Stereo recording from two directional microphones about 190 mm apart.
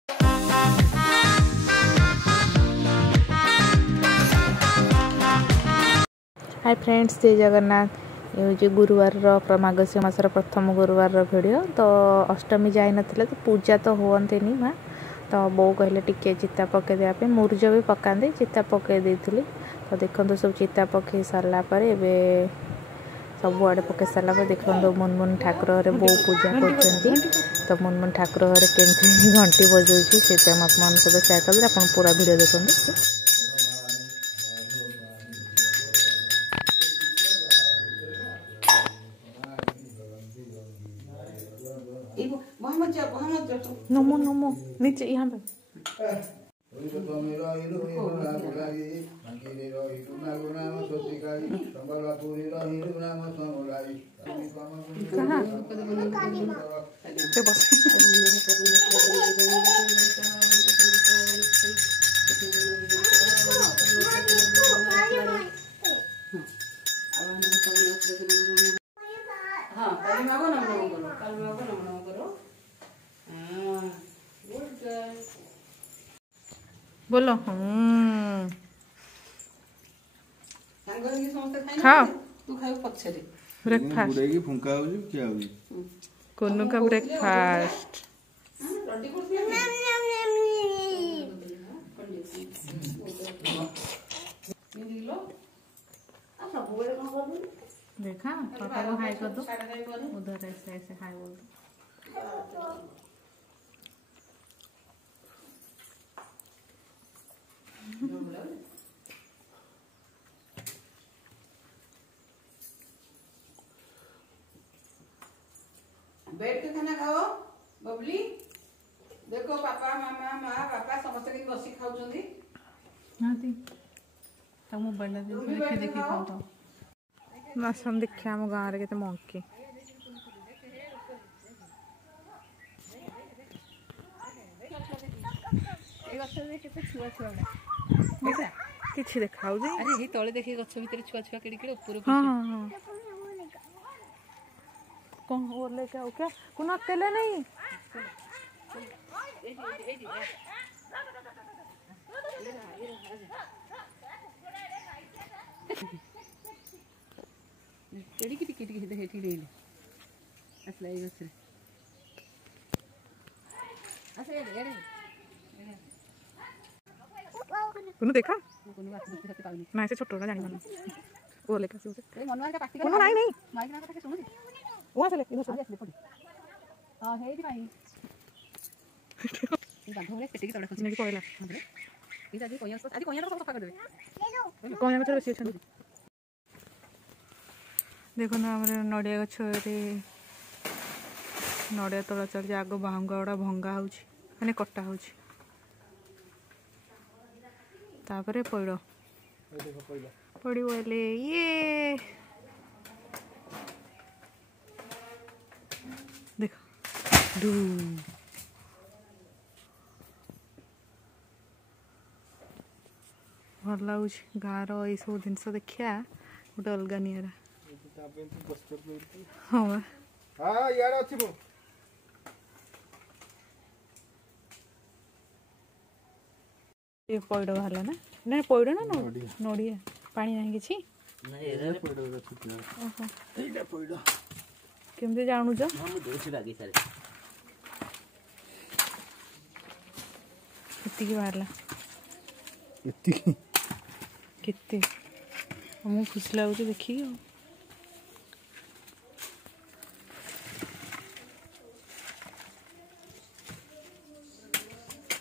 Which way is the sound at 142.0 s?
10° right (ahead or behind).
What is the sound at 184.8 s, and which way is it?
Speech, 20° right (ahead or behind).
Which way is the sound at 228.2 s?
5° left (ahead or behind).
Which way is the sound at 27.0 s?
15° left (ahead or behind).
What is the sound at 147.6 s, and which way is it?
Dog, 15° left (ahead or behind).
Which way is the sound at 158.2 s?
65° right (ahead or behind).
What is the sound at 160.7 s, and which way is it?
Speech, 55° right (ahead or behind).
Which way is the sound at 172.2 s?
20° left (ahead or behind).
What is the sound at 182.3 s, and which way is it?
Speech, 50° left (ahead or behind).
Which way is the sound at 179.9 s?
45° left (ahead or behind).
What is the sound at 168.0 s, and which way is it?
Speech, 5° left (ahead or behind).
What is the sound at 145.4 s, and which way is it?
Speech, 10° right (ahead or behind).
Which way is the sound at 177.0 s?
30° left (ahead or behind).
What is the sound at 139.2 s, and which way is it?
Speech, 10° right (ahead or behind).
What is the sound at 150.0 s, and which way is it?
Dog, 10° left (ahead or behind).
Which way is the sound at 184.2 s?
35° left (ahead or behind).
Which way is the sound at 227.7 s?
10° right (ahead or behind).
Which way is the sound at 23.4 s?
15° left (ahead or behind).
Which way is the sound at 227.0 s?
Centre (ahead or behind).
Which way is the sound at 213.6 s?
Centre (ahead or behind).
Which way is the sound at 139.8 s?
55° right (ahead or behind).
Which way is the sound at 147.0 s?
15° left (ahead or behind).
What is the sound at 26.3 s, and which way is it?
Speech, centre (ahead or behind).